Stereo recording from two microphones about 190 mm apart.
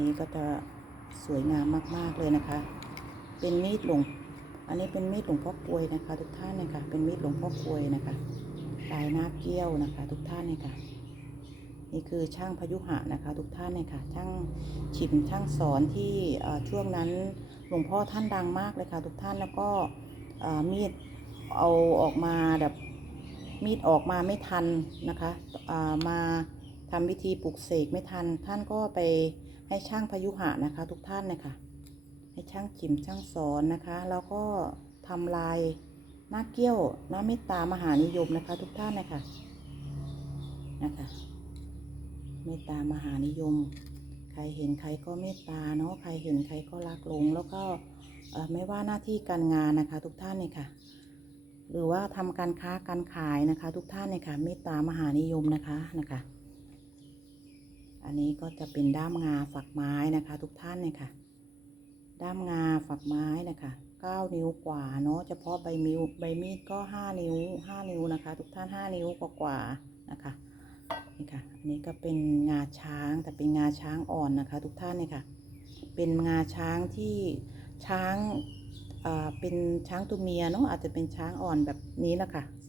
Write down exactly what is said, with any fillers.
นี้ก็จะสวยงามมากๆเลยนะคะเป็นมีดหลวงอันนี้เป็นมีดหลวงพ่อกลวยนะคะทุกท่านนะคะเป็นมีดหลวงพ่อกลวยนะคะลายหน้าเกี้ยวนะคะทุกท่านนะคะนี่คือช่างพยุหะนะคะทุกท่านนะคะช่างฉิมช่างสอนที่ช่วงนั้นหลวงพ่อท่านดังมากเลยค่ะทุกท่านแล้วก็มีดเอาออกมาแบบมีดออกมาไม่ทันนะคะมาทำวิธีปลุกเสกไม่ทันท่านก็ไปให้ช่างพยุหะนะคะทุกท่านนะคะให้ช่างฉิมช่างสอนนะคะแล้วก็ทำลายหน้าเกี้ยวหน้าเมตตามหานิยมนะคะทุกท่านนะคะนะคะเมตตามหานิยมใครเห็นใครก็เมตตาเนาะใครเห็นใครก็รักหลงแล้วก็ไม่ว่าหน้าที่การงานนะคะทุกท่านเนี่ยค่ะหรือว่าทำการค้าการขายนะคะทุกท่านเนี่ยค่ะเมตตามหานิยมนะคะนะคะอันนี้ก็จะเป็นด้ามงาฝักไม้นะคะทุกท่านเนี่ยค่ะด้ามงาฝักไม้นะคะเก้านิ้วกว่าเนาะเฉพาะใบมีดใบมีดก็ห้านิ้วห้านิ้วนะคะทุกท่านห้านิ้วกว่ากว่านะคะนี่ค่ะอันนี้ก็เป็นงาช้างแต่เป็นงาช้างอ่อนนะคะทุกท่านเนี่ยค่ะเป็นงาช้างที่ช้างอ่าเป็นช้างตัวเมียเนาะอาจจะเป็นช้างอ่อนแบบนี้แหละค่ะ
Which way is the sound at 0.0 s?
20° right (ahead or behind).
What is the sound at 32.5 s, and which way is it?
A woman's voice, 20° right (ahead or behind).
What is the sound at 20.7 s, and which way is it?
A woman's voice, 20° right (ahead or behind).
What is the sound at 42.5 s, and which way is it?
A woman's voice, 20° right (ahead or behind).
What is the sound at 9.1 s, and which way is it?
A woman's voice, 20° right (ahead or behind).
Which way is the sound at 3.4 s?
20° right (ahead or behind).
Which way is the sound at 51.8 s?
10° right (ahead or behind).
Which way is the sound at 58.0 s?
10° right (ahead or behind).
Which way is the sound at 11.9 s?
20° right (ahead or behind).